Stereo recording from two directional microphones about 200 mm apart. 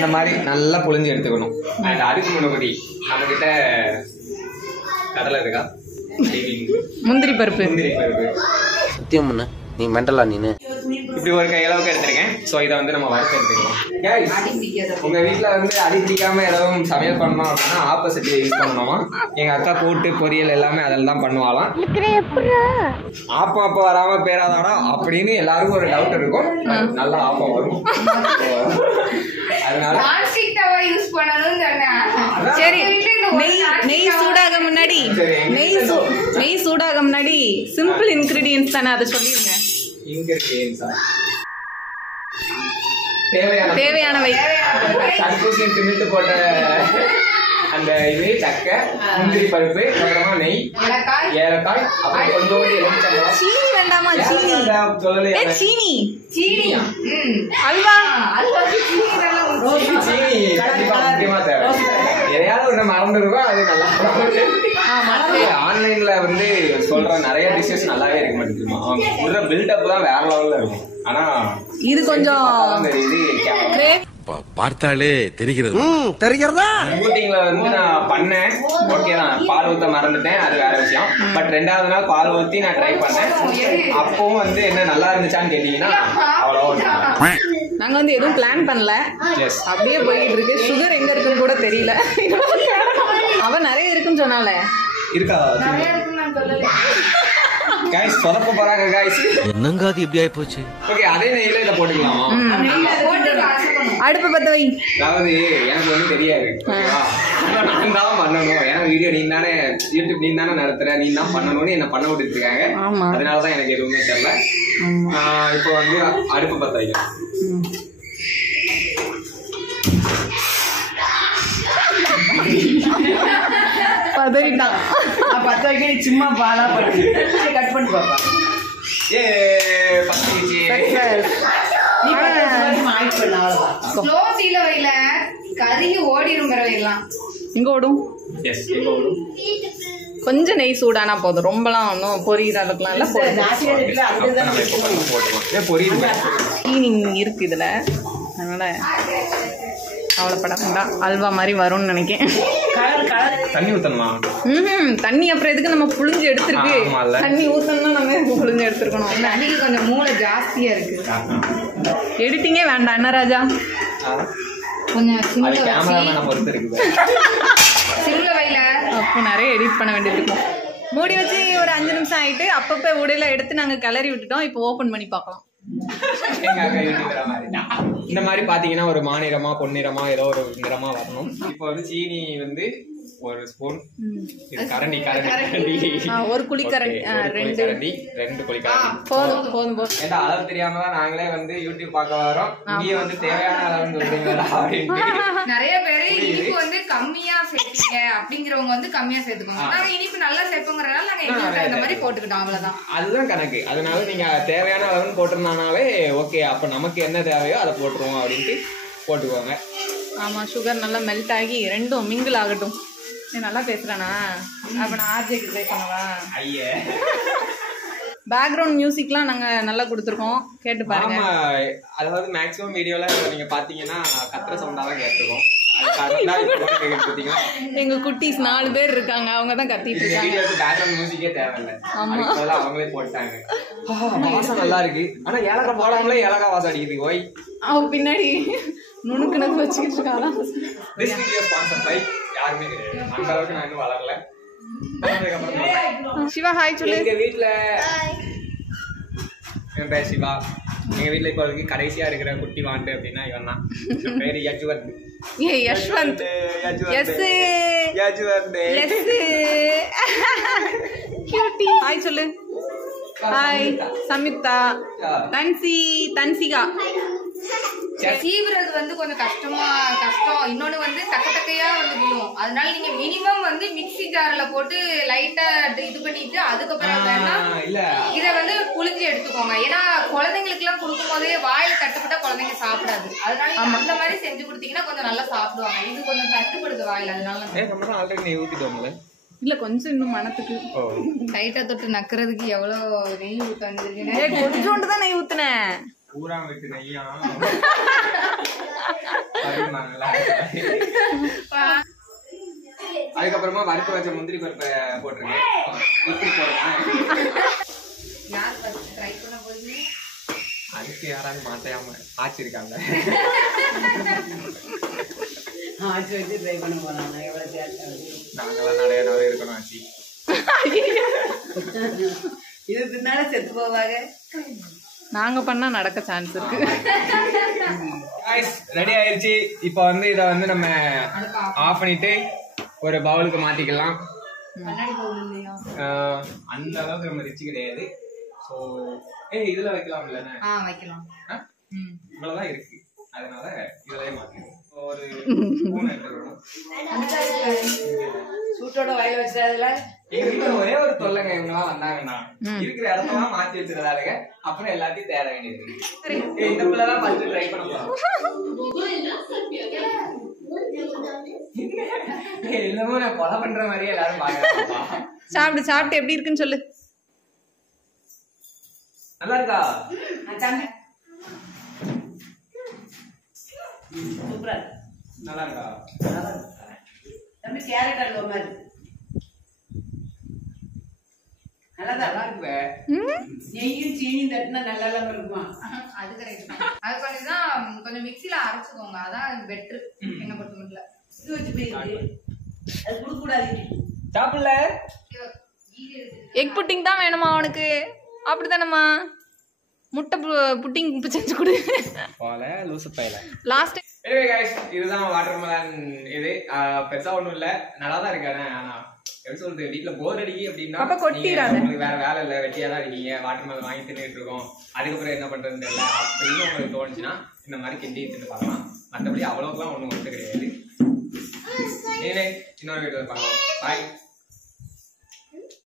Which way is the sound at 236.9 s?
30° left (ahead or behind).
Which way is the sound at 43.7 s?
5° right (ahead or behind).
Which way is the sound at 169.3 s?
Centre (ahead or behind).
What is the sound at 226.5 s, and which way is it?
Speech, 35° left (ahead or behind).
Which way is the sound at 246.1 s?
5° left (ahead or behind).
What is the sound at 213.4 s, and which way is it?
Speech, 10° left (ahead or behind).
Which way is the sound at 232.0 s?
20° left (ahead or behind).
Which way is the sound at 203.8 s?
35° left (ahead or behind).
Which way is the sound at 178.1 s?
40° left (ahead or behind).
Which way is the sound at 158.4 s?
5° right (ahead or behind).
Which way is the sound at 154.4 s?
5° right (ahead or behind).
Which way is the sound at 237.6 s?
10° left (ahead or behind).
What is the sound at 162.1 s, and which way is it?
Speech, 5° right (ahead or behind).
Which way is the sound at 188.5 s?
40° left (ahead or behind).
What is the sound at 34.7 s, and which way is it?
A woman's voice, 40° left (ahead or behind).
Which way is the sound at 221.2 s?
35° left (ahead or behind).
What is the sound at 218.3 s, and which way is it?
Speech, 10° left (ahead or behind).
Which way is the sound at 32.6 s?
Centre (ahead or behind).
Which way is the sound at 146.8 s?
Centre (ahead or behind).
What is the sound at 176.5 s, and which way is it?
A woman's voice, 10° left (ahead or behind).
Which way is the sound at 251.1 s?
10° right (ahead or behind).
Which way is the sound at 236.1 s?
30° left (ahead or behind).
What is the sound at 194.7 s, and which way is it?
Speech, 5° left (ahead or behind).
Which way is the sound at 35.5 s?
15° left (ahead or behind).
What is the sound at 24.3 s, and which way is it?
Speech, 55° right (ahead or behind).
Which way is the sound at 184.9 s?
40° left (ahead or behind).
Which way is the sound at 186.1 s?
15° left (ahead or behind).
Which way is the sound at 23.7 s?
30° right (ahead or behind).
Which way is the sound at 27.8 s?
Centre (ahead or behind).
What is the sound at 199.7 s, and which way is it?
A woman's voice, 55° left (ahead or behind).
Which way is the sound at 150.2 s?
Centre (ahead or behind).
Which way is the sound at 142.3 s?
10° right (ahead or behind).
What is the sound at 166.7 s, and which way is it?
A woman's voice, centre (ahead or behind).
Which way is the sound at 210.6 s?
5° left (ahead or behind).